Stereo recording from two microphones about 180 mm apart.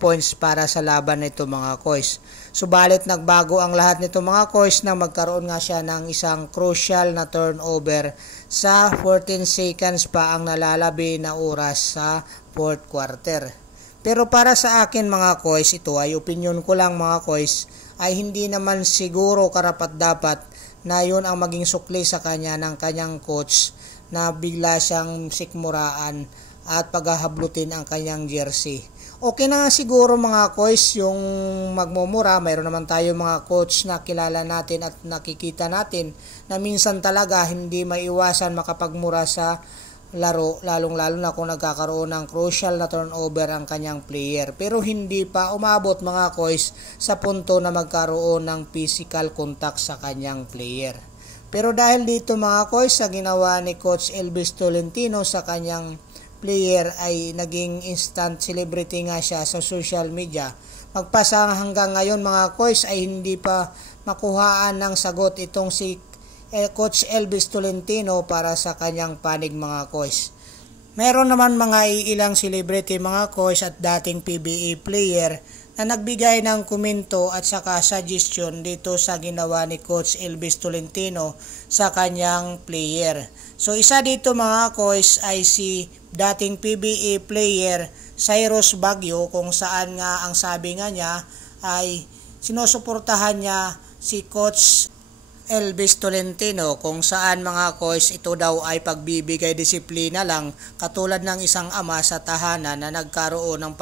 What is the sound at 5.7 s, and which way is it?
Speech, 55° left (ahead or behind).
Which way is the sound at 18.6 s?
55° left (ahead or behind).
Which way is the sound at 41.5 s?
20° left (ahead or behind).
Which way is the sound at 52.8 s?
55° left (ahead or behind).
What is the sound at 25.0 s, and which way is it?
Speech, 65° left (ahead or behind).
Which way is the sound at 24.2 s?
50° left (ahead or behind).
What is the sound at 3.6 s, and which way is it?
Speech, 60° left (ahead or behind).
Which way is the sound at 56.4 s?
55° left (ahead or behind).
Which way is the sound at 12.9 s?
15° left (ahead or behind).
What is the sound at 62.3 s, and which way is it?
Speech, 55° left (ahead or behind).